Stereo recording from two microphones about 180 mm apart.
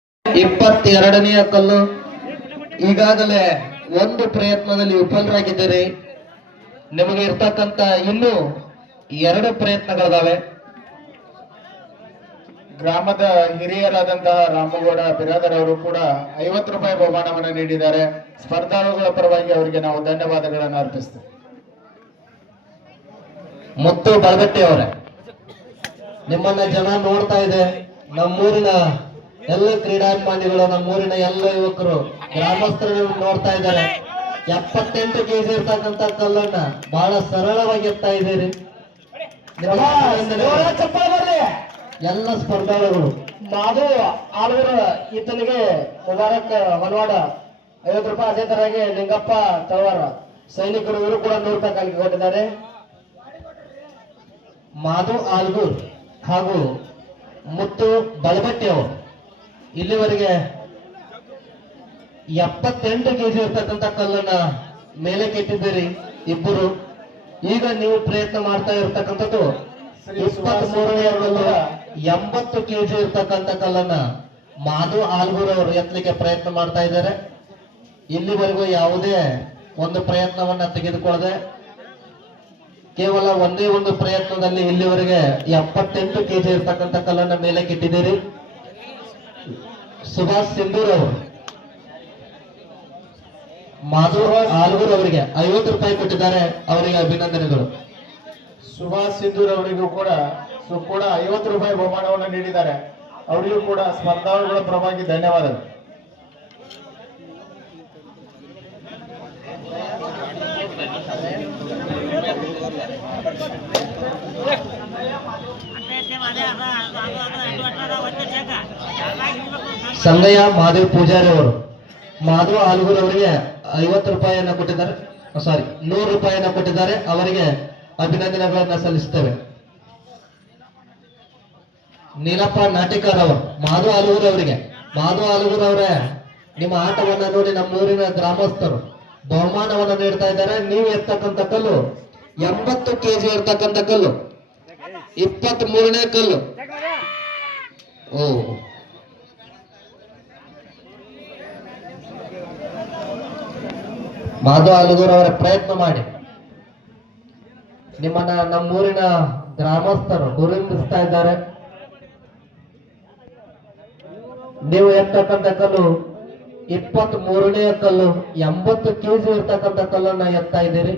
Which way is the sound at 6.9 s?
50° right (ahead or behind).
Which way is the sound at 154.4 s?
45° right (ahead or behind).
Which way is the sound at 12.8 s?
50° right (ahead or behind).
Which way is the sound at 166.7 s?
55° right (ahead or behind).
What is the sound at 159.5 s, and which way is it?
A man's voice, 50° right (ahead or behind).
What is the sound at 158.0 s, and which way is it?
A man's voice, 50° right (ahead or behind).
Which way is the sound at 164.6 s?
55° right (ahead or behind).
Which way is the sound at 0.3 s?
65° right (ahead or behind).